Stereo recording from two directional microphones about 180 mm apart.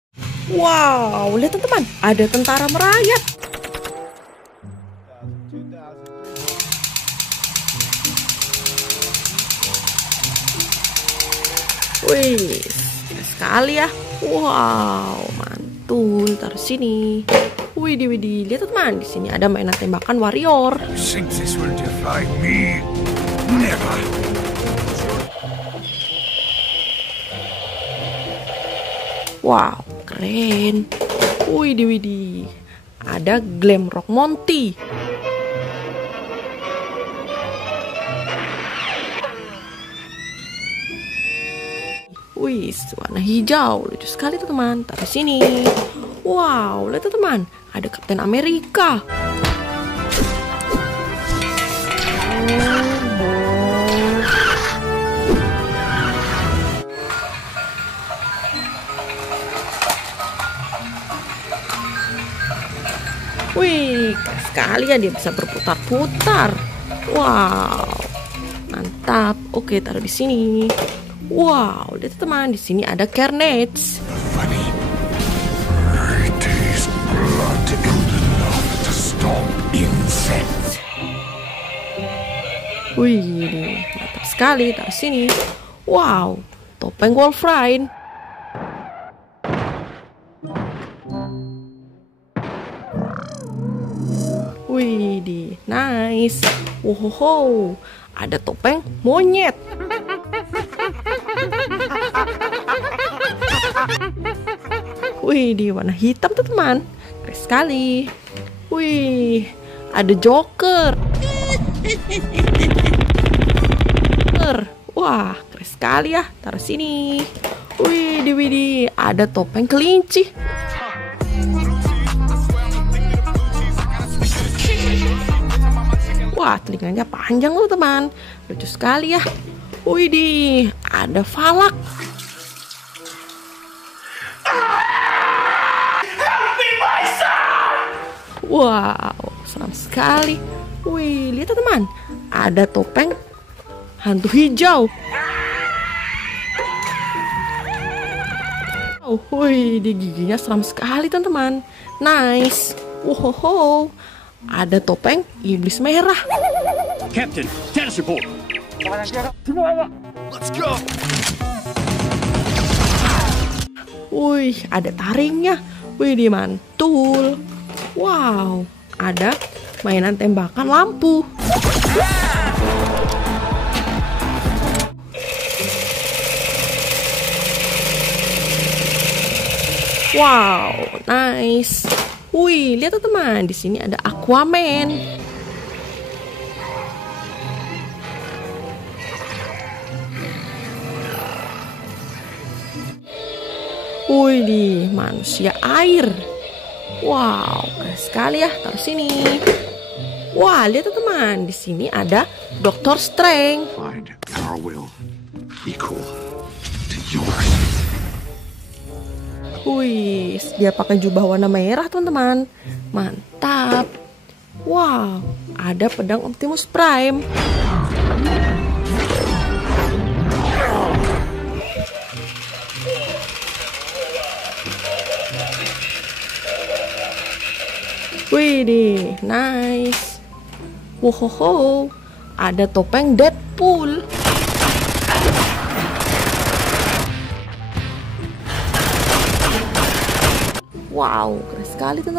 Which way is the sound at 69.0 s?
5° right (ahead or behind).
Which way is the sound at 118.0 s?
15° left (ahead or behind).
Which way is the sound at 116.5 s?
5° left (ahead or behind).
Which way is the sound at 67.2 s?
10° left (ahead or behind).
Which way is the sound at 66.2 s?
5° right (ahead or behind).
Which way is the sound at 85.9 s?
15° left (ahead or behind).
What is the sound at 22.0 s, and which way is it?
Music, centre (ahead or behind).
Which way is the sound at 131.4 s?
10° left (ahead or behind).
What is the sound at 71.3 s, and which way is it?
A woman's voice, 20° left (ahead or behind).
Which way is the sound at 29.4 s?
10° right (ahead or behind).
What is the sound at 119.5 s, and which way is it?
Music, 5° left (ahead or behind).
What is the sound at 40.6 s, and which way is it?
Music, centre (ahead or behind).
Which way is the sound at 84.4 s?
5° right (ahead or behind).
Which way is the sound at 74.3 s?
Centre (ahead or behind).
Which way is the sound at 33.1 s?
10° left (ahead or behind).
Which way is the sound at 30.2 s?
10° left (ahead or behind).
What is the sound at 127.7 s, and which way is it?
Speech, 20° left (ahead or behind).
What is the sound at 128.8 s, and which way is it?
Speech, centre (ahead or behind).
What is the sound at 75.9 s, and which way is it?
Music, centre (ahead or behind).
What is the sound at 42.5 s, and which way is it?
Speech, centre (ahead or behind).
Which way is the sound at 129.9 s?
15° left (ahead or behind).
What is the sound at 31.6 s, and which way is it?
Speech, 25° left (ahead or behind).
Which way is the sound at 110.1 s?
5° left (ahead or behind).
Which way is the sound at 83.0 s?
5° right (ahead or behind).